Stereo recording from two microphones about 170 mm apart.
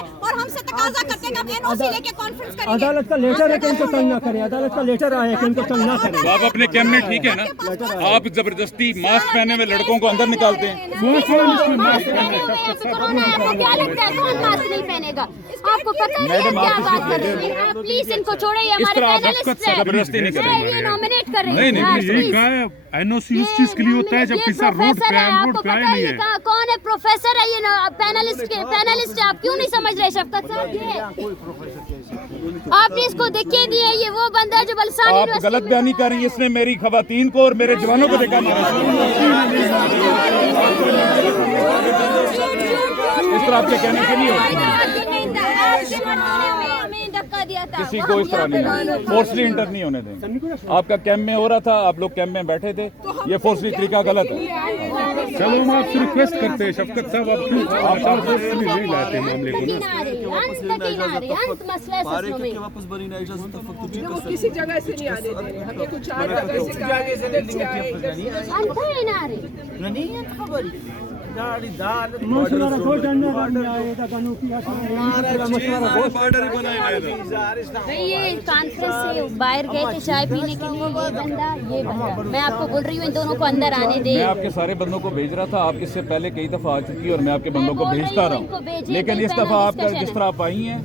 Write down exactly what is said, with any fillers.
और हमसे तकाजा करते हैं कि हम एनओसी लेके कॉन्फ्रेंस करेंगे। अदालत का लेटर है कि इनको तंग ना करें, अदालत का लेटर आया है कि इनको तंग ना करें। आप अपने कैमरे ठीक है ना, आप जबरदस्ती मास्क पहने हुए लड़कों को अंदर निकालते हैं। क्या लगता है कौन मास्क नहीं पहनेगा? आपको पता नहीं है क्या बात कर रहे हैं? प्लीज इनको छोड़े, ये हमारे पैनलिस्ट हैं, जबरदस्ती नहीं करेंगे, ये नॉमिनेट कर रहे हैं। नहीं नहीं यही कहा है, एनओसी उस चीज के लिए होता है जब किसी रोड पे रोड पे आए नहीं है। कौन है प्रोफेसर है ये ना, पैनलिस्ट के पैनलिस्ट आप क्यों नहीं समझ रहे शफकत साहब? ये आप इसको देखिए दिए, ये वो बंदा है जो बलसानी आप गलत बयानी कर रही है। इसने मेरी खवातीन को और मेरे जवानों को देखा मारा। इस तरह आपके कहने से नहीं होगा, किसी को इस तरह नहीं फोर्सली इंटर नहीं होने देंगे। आपका कैंप में हो रहा था, आप लोग कैंप में बैठे थे, ये फोर्सली तरीका गलत है। चलो हम आपसे रिक्वेस्ट करते हैं शफकत साहब, आप क्यों फोर्सली नहीं लाते मामले को ना? किसी जगह से नहीं आने देंगे, हमें कुछ जगह से मशवरा को जानने आएगा कानून की बॉर्डर बनाए ये कॉन्फ्रेंस से बाहर गए थे चाय पीने के लिए, ये बंदा ये बंदा मैं आपको बोल रही हूँ इन दोनों को अंदर आने दे। मैं आपके सारे बंदों को भेज रहा था, आप इससे पहले कई दफा आ चुकी है और मैं आपके बंदों को भेजता रहा हूँ, लेकिन इस दफा आप जिस तरह आप आई हैं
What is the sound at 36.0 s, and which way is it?
A man's voice, 50° left (ahead or behind).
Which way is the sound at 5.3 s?
40° left (ahead or behind).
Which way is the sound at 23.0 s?
75° left (ahead or behind).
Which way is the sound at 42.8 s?
10° right (ahead or behind).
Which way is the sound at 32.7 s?
Centre (ahead or behind).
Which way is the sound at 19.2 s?
55° left (ahead or behind).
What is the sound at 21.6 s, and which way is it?
Speech, 75° left (ahead or behind).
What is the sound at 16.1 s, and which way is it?
Speech, 20° left (ahead or behind).